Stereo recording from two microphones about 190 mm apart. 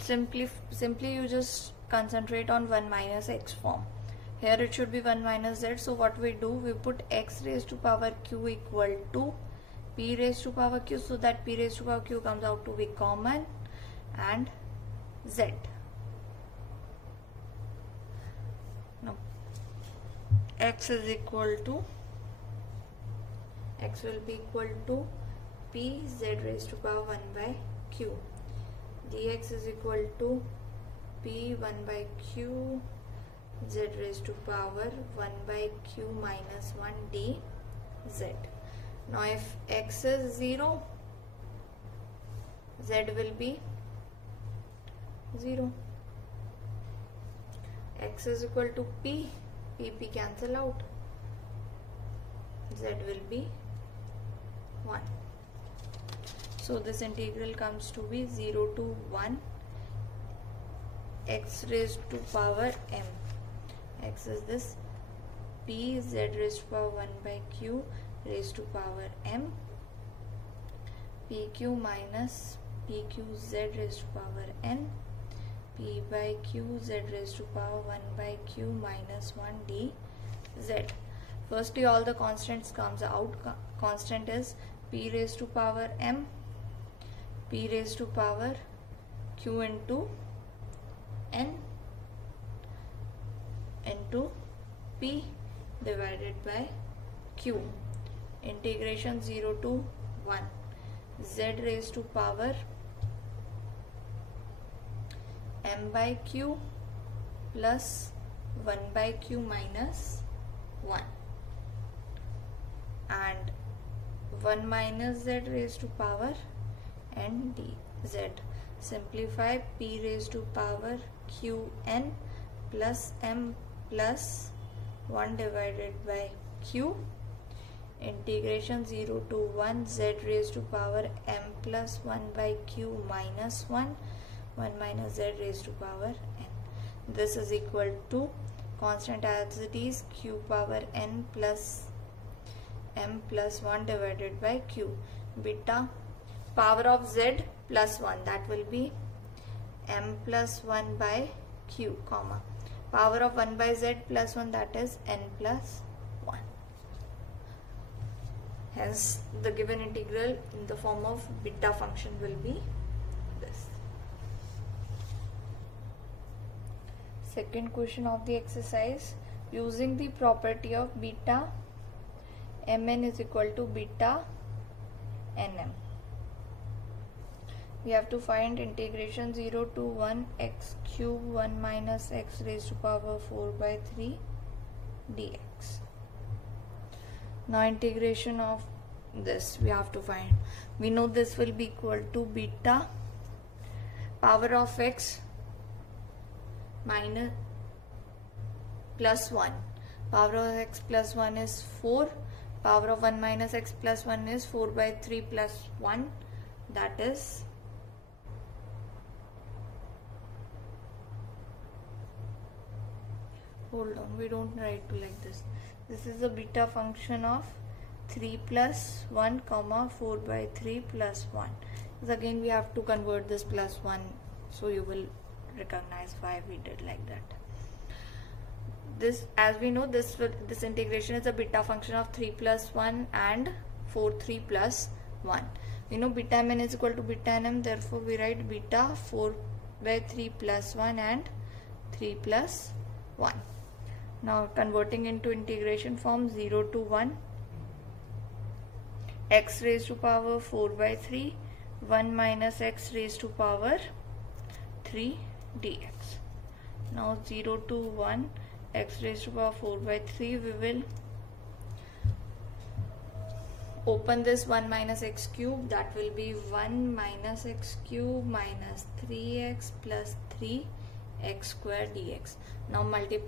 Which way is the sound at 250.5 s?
50° left (ahead or behind).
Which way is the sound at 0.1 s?
65° left (ahead or behind).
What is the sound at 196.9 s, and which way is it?
A woman's voice, 55° left (ahead or behind).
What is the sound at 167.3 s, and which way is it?
A woman's voice, 35° left (ahead or behind).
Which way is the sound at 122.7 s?
60° left (ahead or behind).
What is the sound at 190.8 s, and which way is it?
A woman's voice, 50° left (ahead or behind).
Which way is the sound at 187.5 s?
45° left (ahead or behind).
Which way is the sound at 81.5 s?
60° left (ahead or behind).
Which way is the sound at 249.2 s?
50° left (ahead or behind).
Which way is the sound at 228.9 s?
65° left (ahead or behind).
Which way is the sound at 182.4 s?
40° left (ahead or behind).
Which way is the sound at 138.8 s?
65° left (ahead or behind).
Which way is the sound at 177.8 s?
35° left (ahead or behind).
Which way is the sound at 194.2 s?
60° left (ahead or behind).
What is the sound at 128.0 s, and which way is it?
A woman's voice, 65° left (ahead or behind).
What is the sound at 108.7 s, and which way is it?
A woman's voice, 65° left (ahead or behind).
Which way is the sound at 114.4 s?
65° left (ahead or behind).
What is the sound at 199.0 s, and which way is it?
A woman's voice, 55° left (ahead or behind).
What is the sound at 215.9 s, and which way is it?
A woman's voice, 40° left (ahead or behind).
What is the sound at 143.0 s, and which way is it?
A woman's voice, 65° left (ahead or behind).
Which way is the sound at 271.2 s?
60° left (ahead or behind).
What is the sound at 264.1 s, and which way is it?
A woman's voice, 65° left (ahead or behind).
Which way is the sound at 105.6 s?
65° left (ahead or behind).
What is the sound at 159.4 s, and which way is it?
Speech, 70° left (ahead or behind).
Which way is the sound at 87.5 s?
60° left (ahead or behind).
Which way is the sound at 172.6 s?
40° left (ahead or behind).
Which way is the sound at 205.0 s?
55° left (ahead or behind).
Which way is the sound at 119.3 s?
60° left (ahead or behind).